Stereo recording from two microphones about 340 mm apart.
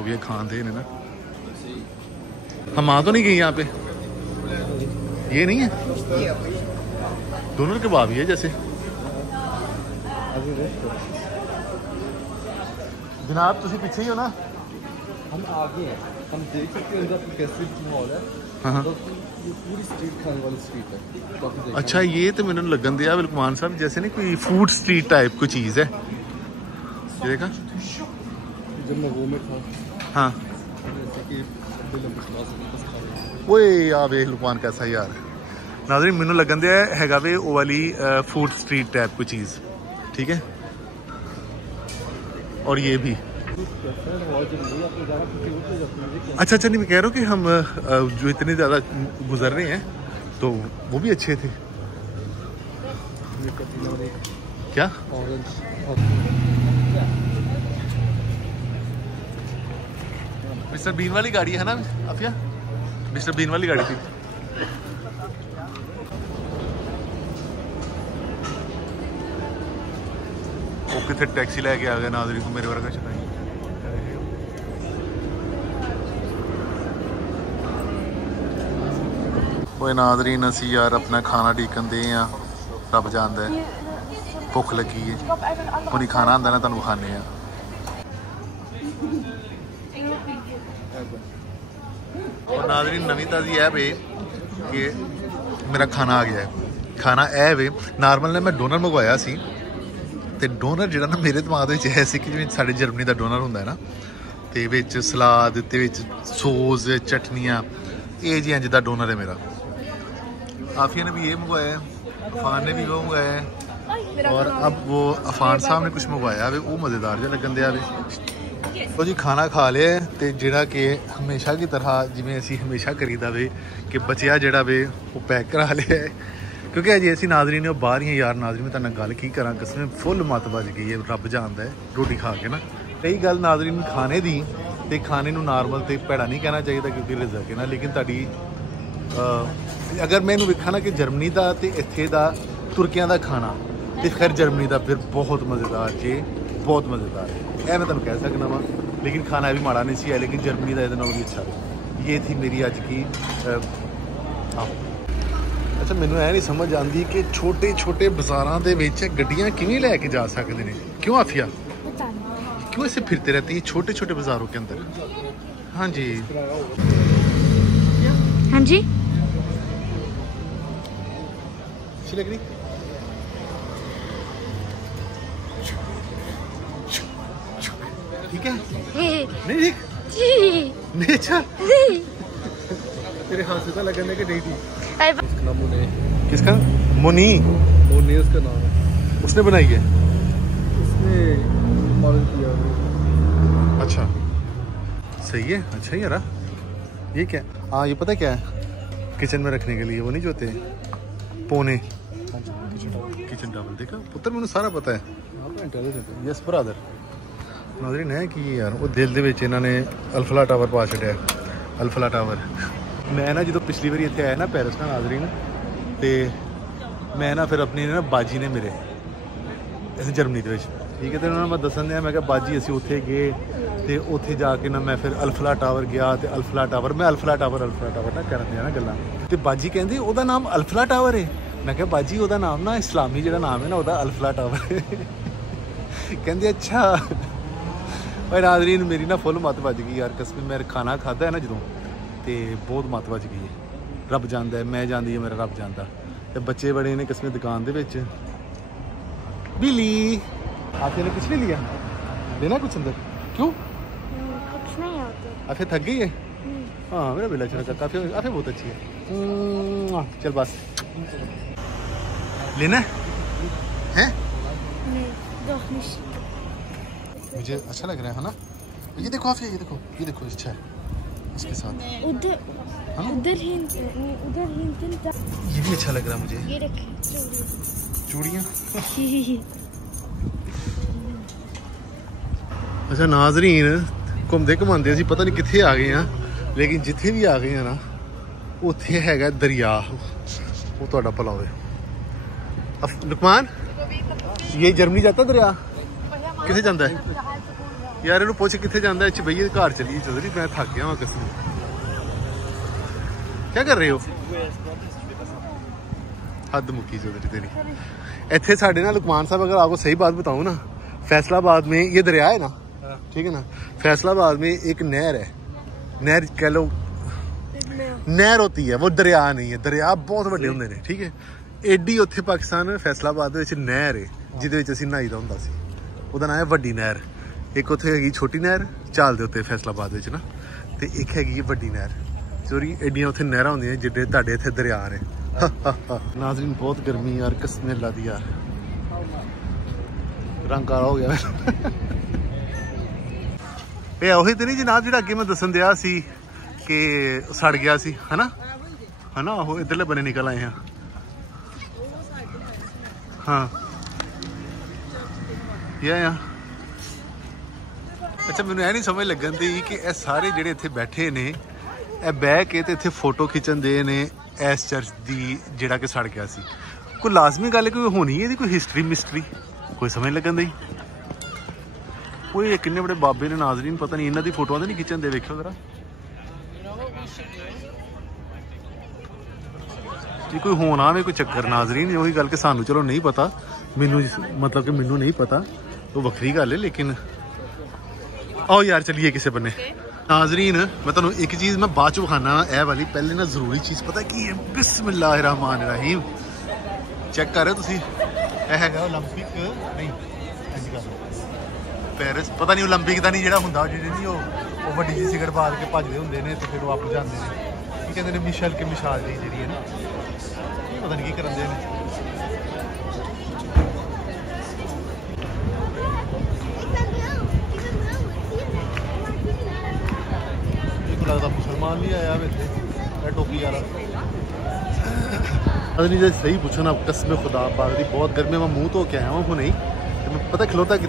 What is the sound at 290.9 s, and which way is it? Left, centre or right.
Speech, centre.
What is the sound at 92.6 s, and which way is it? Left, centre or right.
Speech, centre.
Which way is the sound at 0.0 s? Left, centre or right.
Centre.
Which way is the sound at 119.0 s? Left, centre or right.
Centre.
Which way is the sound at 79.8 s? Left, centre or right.
Centre.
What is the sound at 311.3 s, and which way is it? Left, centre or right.
Speech, centre.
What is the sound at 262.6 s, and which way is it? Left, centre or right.
Speech, centre.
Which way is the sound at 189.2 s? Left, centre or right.
Centre.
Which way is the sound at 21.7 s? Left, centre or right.
Centre.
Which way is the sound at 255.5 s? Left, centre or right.
Centre.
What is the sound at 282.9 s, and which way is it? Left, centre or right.
Speech, centre.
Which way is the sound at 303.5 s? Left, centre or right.
Centre.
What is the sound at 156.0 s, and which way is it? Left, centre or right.
Speech, centre.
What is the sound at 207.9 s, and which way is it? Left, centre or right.
Speech, centre.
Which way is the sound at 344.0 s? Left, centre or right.
Centre.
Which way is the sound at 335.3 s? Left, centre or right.
Centre.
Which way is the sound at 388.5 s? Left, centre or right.
Centre.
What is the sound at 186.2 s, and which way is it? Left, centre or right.
A man's voice, centre.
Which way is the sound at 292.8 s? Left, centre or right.
Centre.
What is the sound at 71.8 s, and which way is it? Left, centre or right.
Speech, centre.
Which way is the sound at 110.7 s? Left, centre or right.
Centre.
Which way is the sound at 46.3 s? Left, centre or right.
Centre.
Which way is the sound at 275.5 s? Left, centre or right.
Centre.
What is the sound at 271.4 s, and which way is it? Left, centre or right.
Speech, centre.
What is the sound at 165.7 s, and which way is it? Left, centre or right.
A man's voice, centre.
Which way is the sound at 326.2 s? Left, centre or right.
Centre.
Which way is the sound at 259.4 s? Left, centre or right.
Centre.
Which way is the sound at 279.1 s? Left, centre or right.
Left.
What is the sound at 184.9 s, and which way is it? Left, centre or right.
Speech, centre.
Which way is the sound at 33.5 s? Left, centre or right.
Centre.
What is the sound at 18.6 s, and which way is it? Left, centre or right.
A man's voice, centre.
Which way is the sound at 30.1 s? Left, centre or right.
Centre.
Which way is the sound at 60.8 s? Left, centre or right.
Centre.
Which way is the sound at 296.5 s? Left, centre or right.
Centre.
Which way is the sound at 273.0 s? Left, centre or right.
Centre.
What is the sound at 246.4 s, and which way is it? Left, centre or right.
Speech, centre.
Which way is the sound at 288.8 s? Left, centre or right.
Centre.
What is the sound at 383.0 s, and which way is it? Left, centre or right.
A man's voice, centre.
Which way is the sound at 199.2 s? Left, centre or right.
Centre.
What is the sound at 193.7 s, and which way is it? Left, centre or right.
Vehicle, centre.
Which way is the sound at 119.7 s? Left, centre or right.
Centre.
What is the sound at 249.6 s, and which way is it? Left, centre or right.
Speech, centre.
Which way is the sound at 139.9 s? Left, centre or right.
Centre.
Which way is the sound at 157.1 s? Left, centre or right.
Right.